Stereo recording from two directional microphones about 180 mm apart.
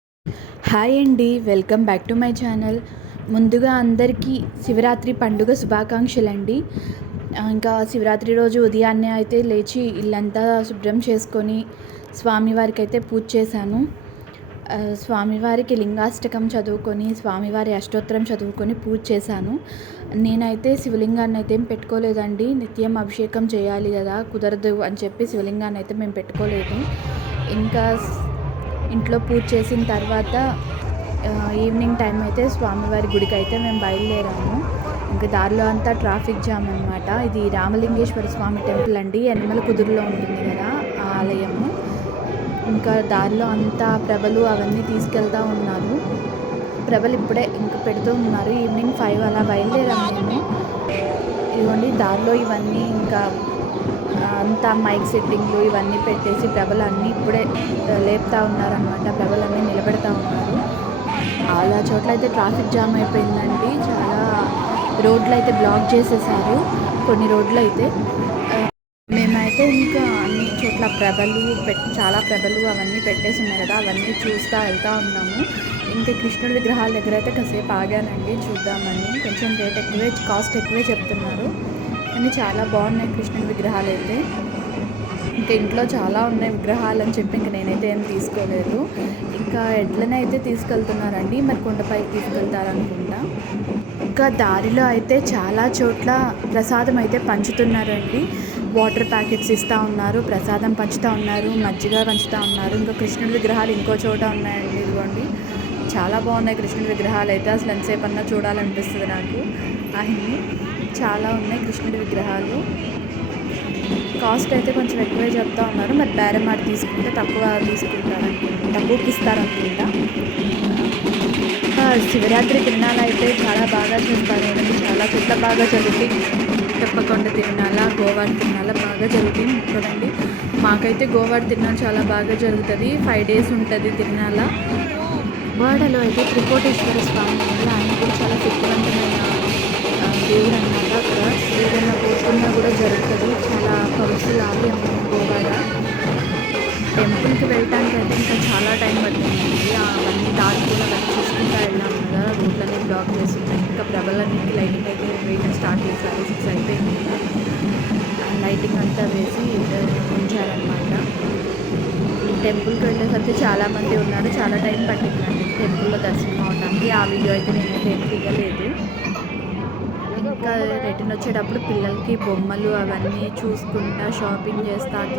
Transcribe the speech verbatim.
Hi అండి, welcome back to my channel. ముందుగా అందరికీ శివరాత్రి పండుగ శుభాకాంక్షలు అండి. ఇంకా శివరాత్రి రోజు ఉదయాన్నే అయితే లేచి ఇల్లంతా శుభ్రం చేసుకొని స్వామివారికి అయితే పూజ చేశాను. స్వామివారికి లింగాష్టకం చదువుకొని స్వామివారి అష్టోత్తరం చదువుకొని పూజ చేశాను. నేనైతే శివలింగాన్ని అయితే ఏం పెట్టుకోలేదండి. నిత్యం అభిషేకం చేయాలి కదా, కుదరదు అని చెప్పి శివలింగాన్ని అయితే మేము పెట్టుకోలేదు. ఇంకా ఇంట్లో పూజ చేసిన తర్వాత ఈవినింగ్ టైం అయితే స్వామివారి గుడికి అయితే మేము బయలుదేరాము. ఇంకా దారిలో అంతా ట్రాఫిక్ జామ్ అనమాట. ఇది రామలింగేశ్వర స్వామి టెంపుల్ అండి, యనమల కుదురులో ఉంటుంది కదా ఆ ఆలయము. ఇంకా దారిలో అంతా ప్రభలు అవన్నీ తీసుకెళ్తూ ఉన్నారు. ప్రభలు ఇప్పుడే ఇంకా పెడుతూ ఉన్నారు. ఈవినింగ్ ఫైవ్ అలా బయలుదేరాము మేము. ఇదిగోండి దారిలో ఇవన్నీ ఇంకా అంతా మైక్ సెట్టింగ్లు ఇవన్నీ పెట్టేసి ప్రభలు అన్నీ ఇప్పుడే లేపుతూ ఉన్నారనమాట. ప్రభలు అన్నీ నిలబెడతా ఉన్నారు. చాలా చోట్ల అయితే ట్రాఫిక్ జామ్ అయిపోయిందండి. చాలా రోడ్లు అయితే బ్లాక్ చేసేసారు కొన్ని రోడ్లు అయితే. మేమైతే ఇంకా అన్ని చోట్ల ప్రభలు పెట్ చాలా ప్రభలు అవన్నీ పెట్టేసి ఉన్నాయి కదా, అవన్నీ చూస్తూ వెళ్తూ ఉన్నాము. ఇంకా కృష్ణుడి విగ్రహాల దగ్గర అయితే కాసేపు ఆగానండి చూద్దామని. కొంచెం రేట్ ఎక్కువే, కాస్ట్ ఎక్కువే చెప్తున్నారు కానీ చాలా బాగున్నాయి కృష్ణుడి విగ్రహాలు అయితే. ఇంకా ఇంట్లో చాలా ఉన్నాయి విగ్రహాలు అని చెప్పి ఇంకా నేనైతే ఏం తీసుకోలేదు. ఇంకా ఎడ్లనే అయితే తీసుకెళ్తున్నారండి, మరి కొండపైకి తీసుకెళ్తారనుకుంటా. ఇంకా దారిలో అయితే చాలా చోట్ల ప్రసాదం అయితే పంచుతున్నారండి. వాటర్ ప్యాకెట్స్ ఇస్తూ ఉన్నారు, ప్రసాదం పంచుతూ ఉన్నారు, మజ్జిగ పంచుతూ ఉన్నారు. ఇంకా కృష్ణుడి విగ్రహాలు ఇంకో చోట ఉన్నాయండి. ఇదిగోండి చాలా బాగున్నాయి కృష్ణుడి విగ్రహాలు అయితే. అసలు ఎంతసేపు అన్నా చూడాలనిపిస్తుంది నాకు. అన్నీ చాలా ఉన్నాయి కృష్ణుడి విగ్రహాలు. కాస్ట్ అయితే కొంచెం ఎక్కువే చెప్తా ఉన్నారు. మరి బేరం మాట తీసుకుంటే తక్కువ తీసుకుంటారనుకుంటా, తక్కువకి ఇస్తారనుకుంటా. శివరాత్రి తిరునాళ్ళు అయితే చాలా బాగా చేస్తారు కదండి. చాలా చోట్ల బాగా జరుగుతాయి. తెప్పకొండ తిరునాళ్ళ, గోవాడ తిరునాళ్ళ బాగా జరుగుతాయి కదండి. మాకైతే గోవాడ తిరునాళ్ళ చాలా బాగా జరుగుతుంది. ఫైవ్ డేస్ ఉంటుంది తిరునాళ్ళ. గోవాడలో అయితే త్రికోటేశ్వర స్వామి వల్ల ఆయన కూడా చాలా శక్తివంతమైన దేవుడు అనమాట. అక్కడ ఏదైనా కోరుకున్నా కూడా జరుగుతుంది. చాలా పవర్ఫుల్ ఆలయం గోవాడ. టెంపుల్కి వెళ్ళటానికి అయితే ఇంకా చాలా టైం పడుతుందండి. అవన్నీ దారి కూడా వెళ్ళి చూసుకుంటూ వెళ్ళాము కదా, రోడ్లన్నీ బ్లాక్ చేస్తున్నాయి. ఇంకా ప్రభలన్నింటికి లైటింగ్ అయితే వేయడం స్టార్ట్ చేశారు. సిక్స్ అయిపోయింది కదా, లైటింగ్ అంతా వేసి ఉంచారనమాట. ఈ టెంపుల్కి వెళ్ళేసరికి చాలామంది ఉన్నారు. చాలా టైం పట్టిందండి టెంపుల్లో దర్శనం అవడానికి. ఆ వీడియో అయితే నేనైతే ఏం తీయలేదు. ఇంకా రిటర్న్ వచ్చేటప్పుడు పిల్లలకి బొమ్మలు అవన్నీ చూసుకుంటా షాపింగ్ చేస్తా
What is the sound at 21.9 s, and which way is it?
A woman's voice, 30° right (ahead or behind).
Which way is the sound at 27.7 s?
25° right (ahead or behind).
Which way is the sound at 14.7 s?
30° right (ahead or behind).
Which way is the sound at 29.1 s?
25° right (ahead or behind).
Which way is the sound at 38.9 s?
20° right (ahead or behind).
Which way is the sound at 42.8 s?
25° right (ahead or behind).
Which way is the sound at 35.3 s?
25° right (ahead or behind).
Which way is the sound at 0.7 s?
45° right (ahead or behind).